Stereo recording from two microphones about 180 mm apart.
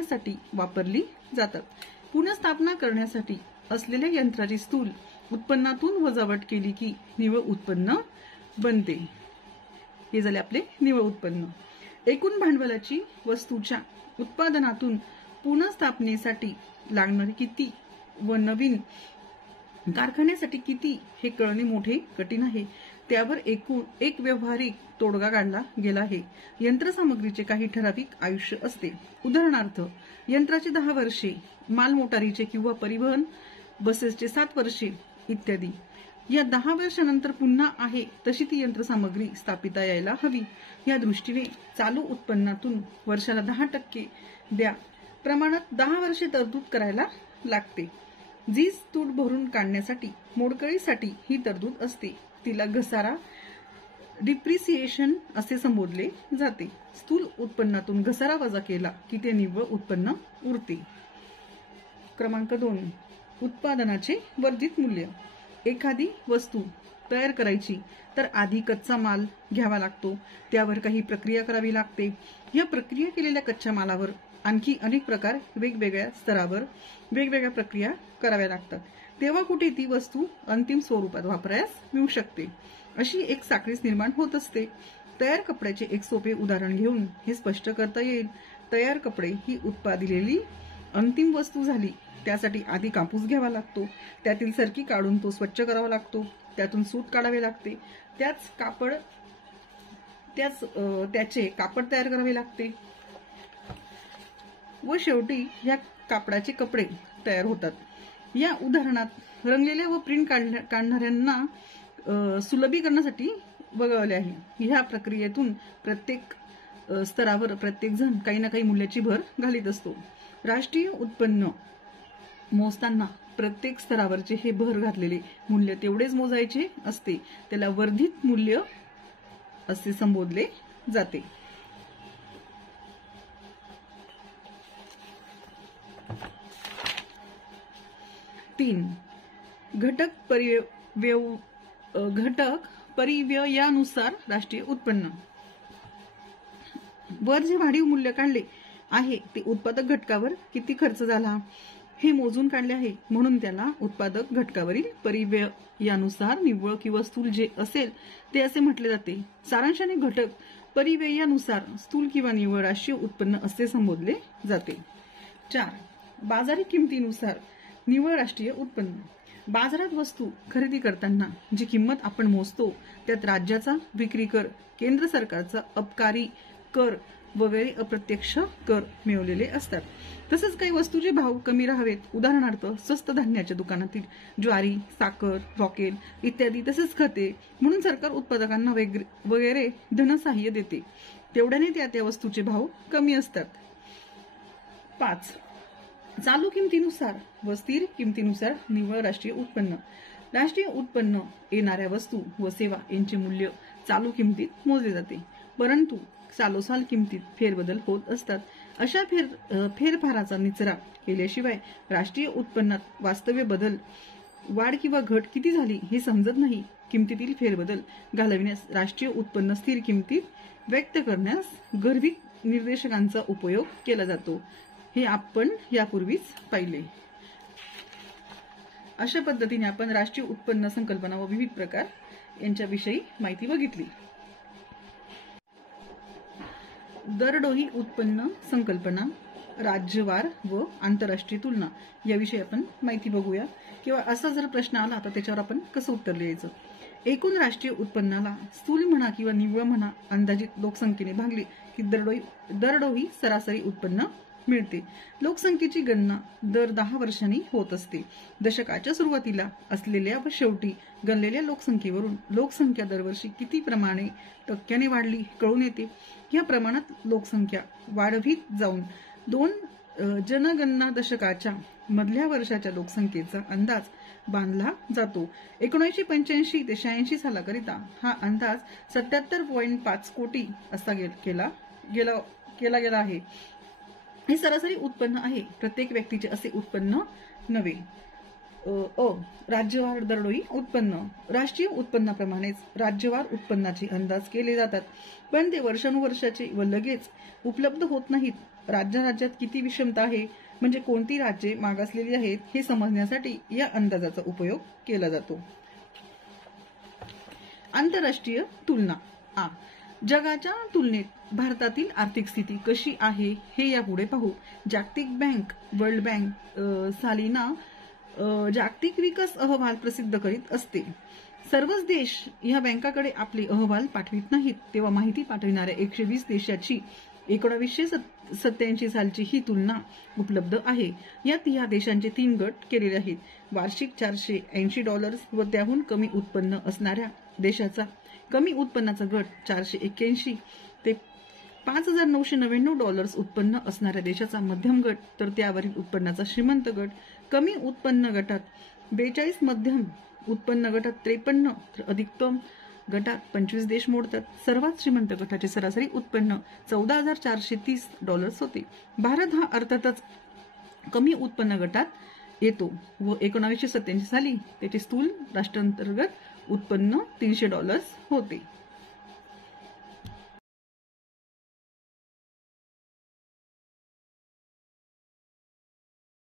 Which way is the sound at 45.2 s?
60° left (ahead or behind).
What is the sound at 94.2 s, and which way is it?
A woman's voice, 55° left (ahead or behind).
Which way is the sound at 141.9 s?
60° left (ahead or behind).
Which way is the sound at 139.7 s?
55° left (ahead or behind).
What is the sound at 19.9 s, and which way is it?
A woman's voice, 60° left (ahead or behind).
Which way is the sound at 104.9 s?
60° left (ahead or behind).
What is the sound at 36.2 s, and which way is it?
A woman's voice, 65° left (ahead or behind).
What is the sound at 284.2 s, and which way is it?
A woman's voice, 55° left (ahead or behind).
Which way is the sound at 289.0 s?
50° left (ahead or behind).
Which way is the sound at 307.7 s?
60° left (ahead or behind).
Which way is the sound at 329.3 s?
55° left (ahead or behind).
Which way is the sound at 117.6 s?
60° left (ahead or behind).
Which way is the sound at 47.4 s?
60° left (ahead or behind).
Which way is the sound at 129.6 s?
55° left (ahead or behind).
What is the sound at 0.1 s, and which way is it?
A woman's voice, 60° left (ahead or behind).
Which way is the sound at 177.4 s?
60° left (ahead or behind).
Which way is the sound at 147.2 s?
55° left (ahead or behind).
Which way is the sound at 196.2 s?
55° left (ahead or behind).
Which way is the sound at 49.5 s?
60° left (ahead or behind).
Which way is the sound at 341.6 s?
55° left (ahead or behind).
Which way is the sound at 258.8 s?
55° left (ahead or behind).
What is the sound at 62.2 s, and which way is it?
Speech, 55° left (ahead or behind).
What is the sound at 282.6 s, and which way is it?
A woman's voice, 60° left (ahead or behind).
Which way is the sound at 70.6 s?
60° left (ahead or behind).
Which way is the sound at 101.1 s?
55° left (ahead or behind).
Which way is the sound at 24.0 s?
65° left (ahead or behind).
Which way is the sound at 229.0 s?
65° left (ahead or behind).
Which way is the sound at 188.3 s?
60° left (ahead or behind).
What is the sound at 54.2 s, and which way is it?
Speech, 65° left (ahead or behind).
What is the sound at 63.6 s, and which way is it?
A woman's voice, 55° left (ahead or behind).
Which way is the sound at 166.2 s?
55° left (ahead or behind).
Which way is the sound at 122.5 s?
55° left (ahead or behind).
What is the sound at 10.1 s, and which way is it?
A woman's voice, 65° left (ahead or behind).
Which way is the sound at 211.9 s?
55° left (ahead or behind).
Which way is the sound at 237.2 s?
60° left (ahead or behind).